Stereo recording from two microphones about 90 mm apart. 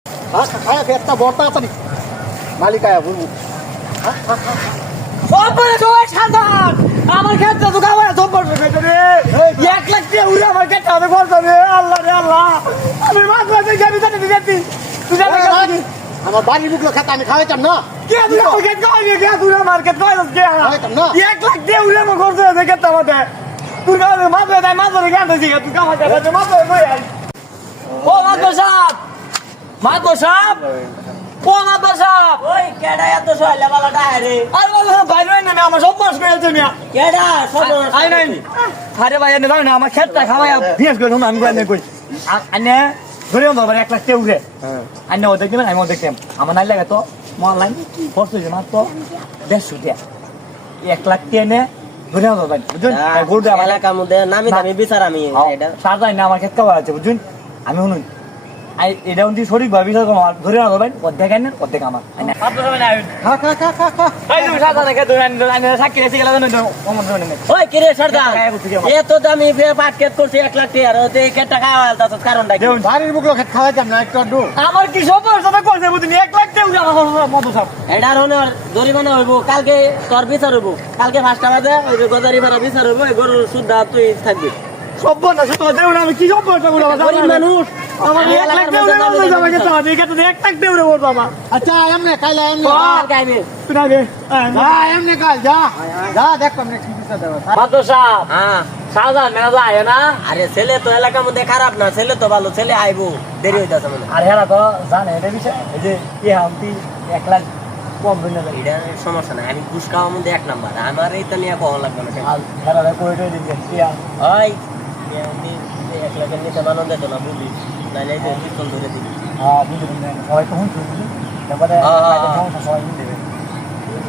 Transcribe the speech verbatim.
একটা বড় তাড়াতাড়ি মালিক আয়া বলবো আমার ক্ষেত্রে তো খাওয়া এক লাখ টাকা উড়ে আমার ক্ষেত্রে হবে বলতে আল্লাহ রে আল্লাহ আমি মাছ মাঝে যাবি জানি দিচ্ছি তুই যাবি আমার বাড়ির মুখলো খেতে আমি খাওয়াইতাম না কে তুই আমার ক্ষেত্রে খাওয়াবি কে তুই মার্কেট খাওয়াইতাম কে খাওয়াইতাম না এক লাখ টাকা উড়ে আমার করতে হবে ক্ষেত্রে আমাদের তুই খাওয়াবে মাছ দেয় মাছ ধরে জ্ঞান দিয়েছি তুই খাওয়াইতে মাছ ধরে ও মাছ সাপ মাছ সাপ ও মাছ সাপ ওই কেডা এত সয়লা বালা ডায়রে আর বলো ভাই রই না আমার সব মাছ কইছে মিয়া কেডা সব আই নাই আরে ভাই এনে দাও না আমার খেতটা খাওয়ায়া বিয়াস কই না আমি কই কই আনে ধরে on ধরে এক লাখ টাকা উড়ে হ্যাঁ আনে ও দেখবেন আমি ও দেখতাম আমার নাই লাগে তো অনলাইন ফোর্স হইছে মাত্র দেড়শো টাকা এক লাখ টাকা নে ধরে on ভাই বুঝুন গোল দা এলাকা মধ্যে নামি দামি বিচার আমি এটা সাজাই না আমার খেত খাওয়া আছে বুঝুন আমি শুনুন আই এটা উনি সঠিক ভাবে বিচার করব ধরে on ভাই অর্ধেক আনেন অর্ধেক আমার আইনা আপনি সবাই না খা খা খা খা খা এই তুমি সাজা না ধরে আইনা সাক্ষী এসে গেল না ওমন ধরে নে ওই কি রে সরদার এত দামি পাট খেত করছে এক লাখ টাকা আর ওতে কে টাকা আলতাছ কারণটা কি বাড়ির মুখলো খেত খাওয়াইতাম না একটু আড্ডু আমার কি সমস্যা করছে বুঝনি এক লাখ টাকা আমার মত সব এডার হনে জরিমানা হইবো কালকে তোর বিচার হইবো কালকে পাঁচটা বাজে ওই গজারি ভাড়া বিচার হইবো এই গরুর সুদা তুই থাকবি সব না সব দেও না আমি কি সমস্যা বলবো গরিব মানুষ আমার এক লাখ টাকা নাম যাবে কে তো দেখে তো এক লাখ টাকা বলবো বাবা আচ্ছা এমনে কাইলা এমনে কাইবে তুই আগে যা এমনে কাল যা যা দেখ কমনে কি বিচার দেব বাতো সাহেব হ্যাঁ সাজা মেনা যায় না আরে ছেলে তো এলাকার মধ্যে খারাপ না ছেলে তো ভালো ছেলে আইবো দেরি হইতাছে মানে আর হেলা তো জানে এটা বিষয় এই যে কি হামতি এক লাখ কম হই না এটা সমস্যা না আমি ঘুষ খাওয়ার মধ্যে এক নাম্বার আমার এইটা নিয়ে কোন লাগবে না আর হেলা কই কই দিন কি ওই আমি এক লাখ নিতে মানো দে তো না বুঝি নাইলে তো পিছন ধরে দিবি হ্যাঁ বুঝি না সবাই তো হুন বুঝি তারপরে সমস্যা সবাই দেবে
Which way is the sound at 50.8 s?
40° left (ahead or behind).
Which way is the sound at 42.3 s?
35° left (ahead or behind).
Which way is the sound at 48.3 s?
55° left (ahead or behind).